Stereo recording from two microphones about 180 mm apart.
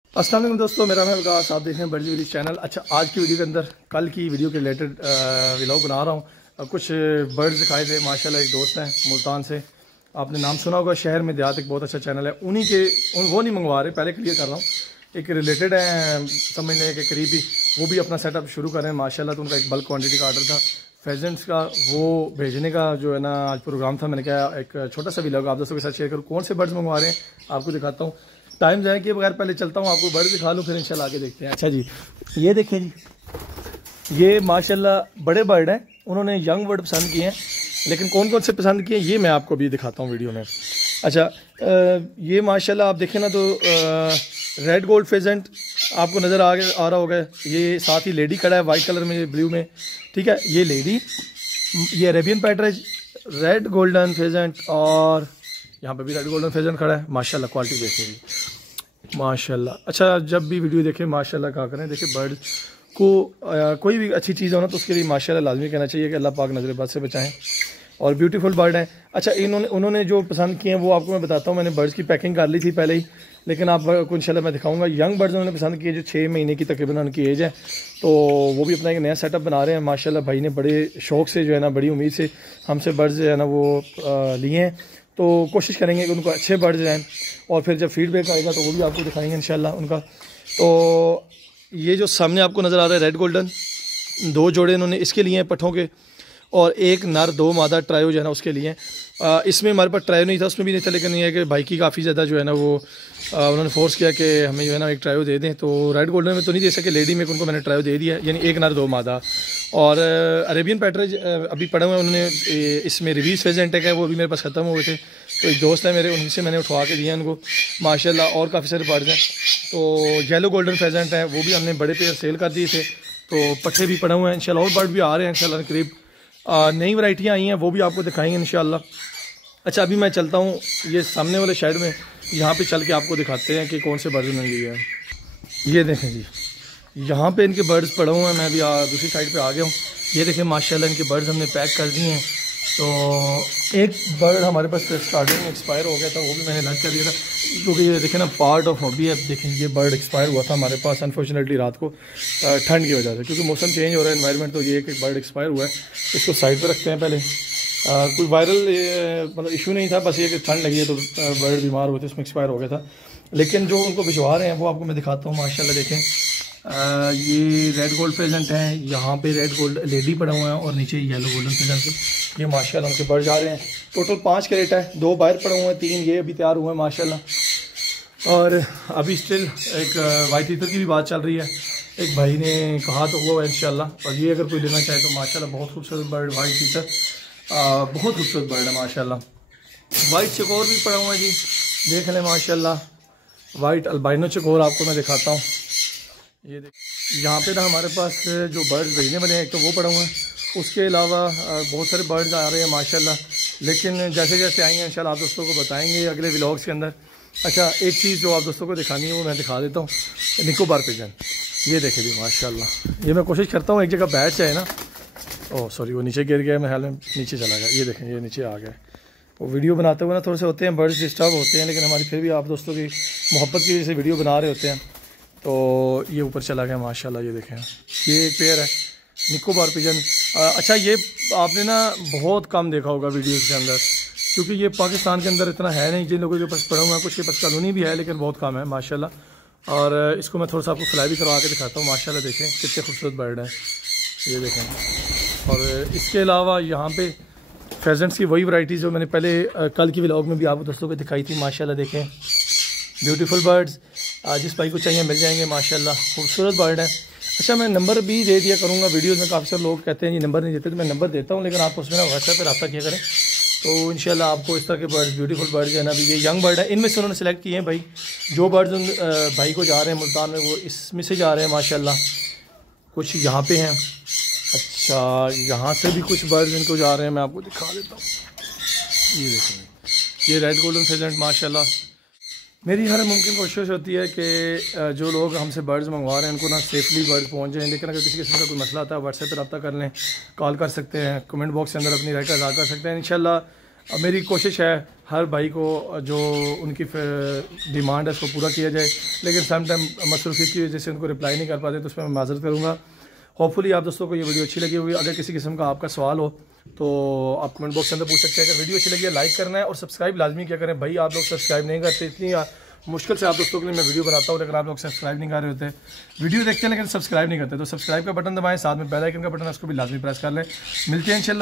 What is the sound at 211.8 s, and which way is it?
Speech, centre (ahead or behind).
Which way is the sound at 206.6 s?
10° right (ahead or behind).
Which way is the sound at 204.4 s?
Centre (ahead or behind).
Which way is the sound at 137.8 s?
Centre (ahead or behind).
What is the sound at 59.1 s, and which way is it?
Speech, 5° left (ahead or behind).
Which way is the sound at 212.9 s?
15° right (ahead or behind).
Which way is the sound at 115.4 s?
15° right (ahead or behind).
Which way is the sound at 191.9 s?
20° right (ahead or behind).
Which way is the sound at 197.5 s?
20° right (ahead or behind).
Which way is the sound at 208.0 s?
5° right (ahead or behind).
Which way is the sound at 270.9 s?
5° right (ahead or behind).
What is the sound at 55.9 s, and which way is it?
Speech, centre (ahead or behind).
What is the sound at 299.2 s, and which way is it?
Speech, centre (ahead or behind).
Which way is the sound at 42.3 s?
5° right (ahead or behind).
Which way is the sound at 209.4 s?
20° right (ahead or behind).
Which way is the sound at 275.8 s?
20° left (ahead or behind).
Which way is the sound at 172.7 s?
5° left (ahead or behind).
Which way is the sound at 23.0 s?
10° left (ahead or behind).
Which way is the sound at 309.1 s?
5° right (ahead or behind).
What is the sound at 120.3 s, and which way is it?
Speech, 5° right (ahead or behind).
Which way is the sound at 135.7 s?
Centre (ahead or behind).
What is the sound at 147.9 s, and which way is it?
Speech, 5° left (ahead or behind).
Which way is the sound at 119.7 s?
25° right (ahead or behind).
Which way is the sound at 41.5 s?
20° right (ahead or behind).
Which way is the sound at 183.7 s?
5° left (ahead or behind).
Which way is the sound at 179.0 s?
5° right (ahead or behind).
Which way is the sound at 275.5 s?
10° left (ahead or behind).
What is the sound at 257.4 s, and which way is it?
Speech, 5° left (ahead or behind).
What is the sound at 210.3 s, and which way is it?
Speech, 5° right (ahead or behind).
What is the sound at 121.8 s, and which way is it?
Speech, centre (ahead or behind).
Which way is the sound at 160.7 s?
5° right (ahead or behind).